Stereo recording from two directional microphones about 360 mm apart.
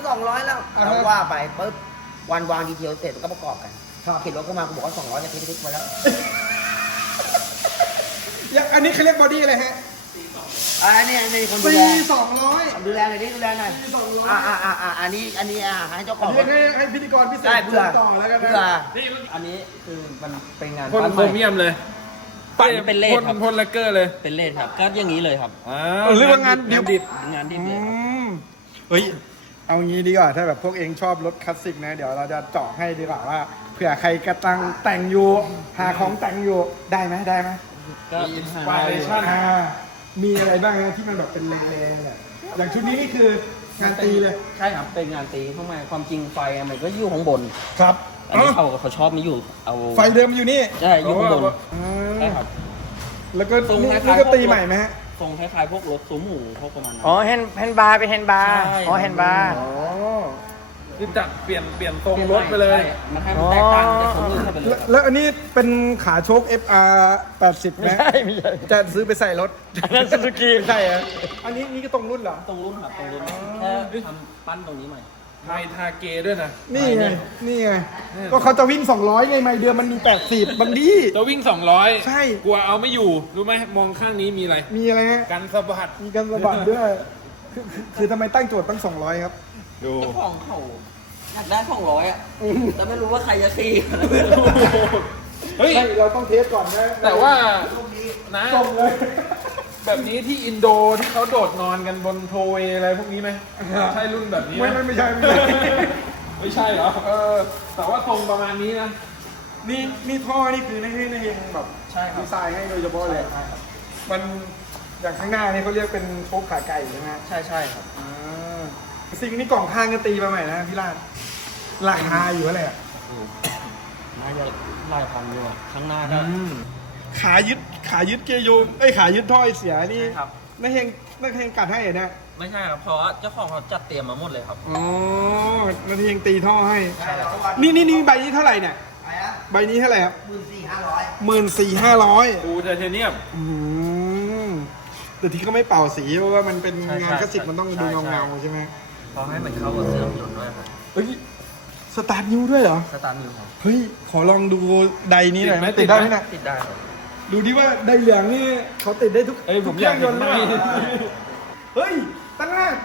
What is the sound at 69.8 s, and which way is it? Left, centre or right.
Speech, centre.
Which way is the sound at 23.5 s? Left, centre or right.
Centre.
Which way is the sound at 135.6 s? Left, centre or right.
Right.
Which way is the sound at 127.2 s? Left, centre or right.
Right.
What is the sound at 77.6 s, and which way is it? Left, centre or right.
A man's voice, right.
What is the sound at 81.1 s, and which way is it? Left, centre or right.
A man's voice, centre.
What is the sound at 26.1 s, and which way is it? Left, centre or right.
A man's voice, centre.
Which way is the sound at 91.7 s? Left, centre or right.
Centre.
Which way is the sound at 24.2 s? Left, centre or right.
Centre.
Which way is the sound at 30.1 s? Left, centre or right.
Centre.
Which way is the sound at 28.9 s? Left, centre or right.
Centre.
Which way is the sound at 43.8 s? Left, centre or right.
Right.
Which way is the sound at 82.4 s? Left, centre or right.
Centre.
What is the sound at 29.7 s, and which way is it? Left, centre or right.
Speech, right.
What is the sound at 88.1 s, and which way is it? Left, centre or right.
Speech, centre.